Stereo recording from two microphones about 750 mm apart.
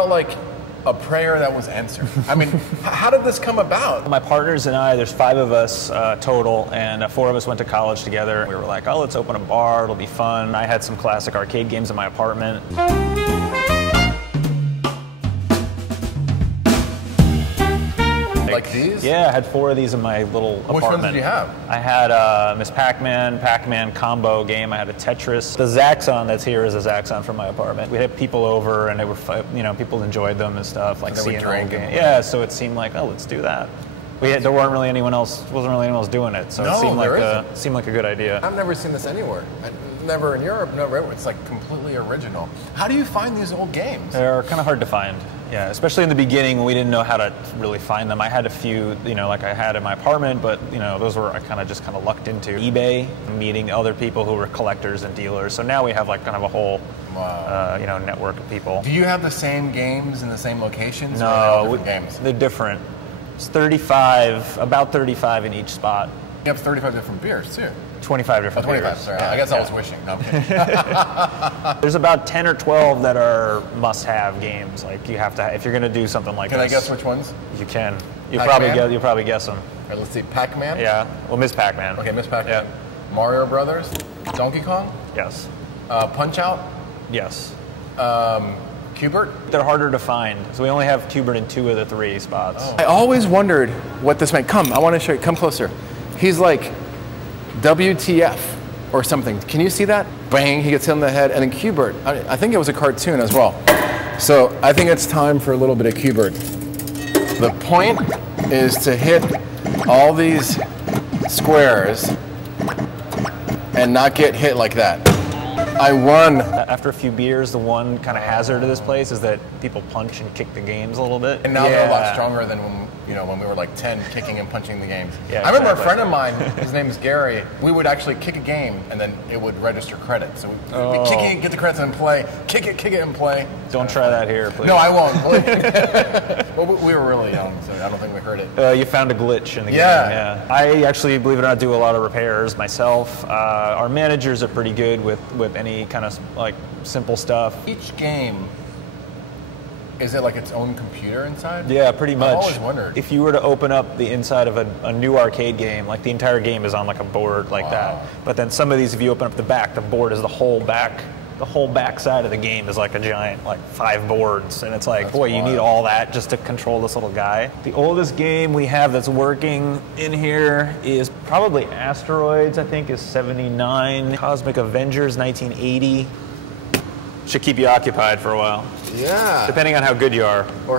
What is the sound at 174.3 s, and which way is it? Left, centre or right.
Speech, right.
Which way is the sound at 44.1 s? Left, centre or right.
Right.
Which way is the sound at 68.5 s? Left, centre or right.
Left.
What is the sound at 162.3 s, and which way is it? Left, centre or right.
Speech, right.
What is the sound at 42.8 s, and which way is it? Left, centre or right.
A man's voice, left.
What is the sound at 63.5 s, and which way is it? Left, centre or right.
A man's voice, right.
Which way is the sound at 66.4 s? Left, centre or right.
Left.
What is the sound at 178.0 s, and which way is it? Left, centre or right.
Speech, right.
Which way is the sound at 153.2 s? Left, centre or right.
Right.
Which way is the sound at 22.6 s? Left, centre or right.
Right.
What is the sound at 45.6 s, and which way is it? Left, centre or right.
A man's voice, right.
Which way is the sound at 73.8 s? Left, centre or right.
Right.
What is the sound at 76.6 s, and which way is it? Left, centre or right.
Speech, left.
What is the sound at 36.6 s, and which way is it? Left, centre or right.
Speech, left.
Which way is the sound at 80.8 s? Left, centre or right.
Right.